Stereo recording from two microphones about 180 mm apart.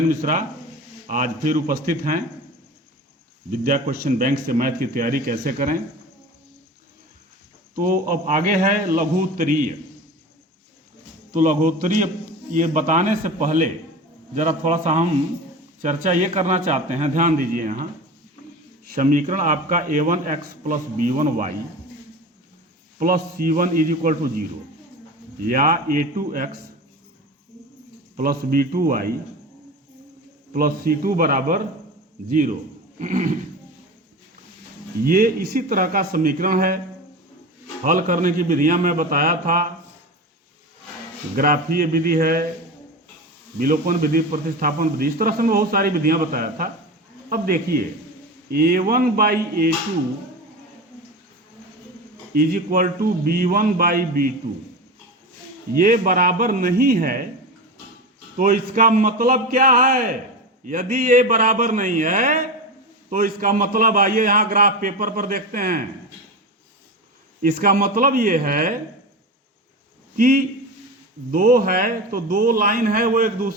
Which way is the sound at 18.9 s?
50° right (ahead or behind).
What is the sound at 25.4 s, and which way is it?
A man's voice, 50° right (ahead or behind).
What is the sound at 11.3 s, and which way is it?
A man's voice, 45° right (ahead or behind).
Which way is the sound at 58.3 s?
50° right (ahead or behind).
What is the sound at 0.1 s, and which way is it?
A man's voice, 50° right (ahead or behind).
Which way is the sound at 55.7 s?
50° right (ahead or behind).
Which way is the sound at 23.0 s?
55° right (ahead or behind).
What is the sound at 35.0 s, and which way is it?
A man's voice, 55° right (ahead or behind).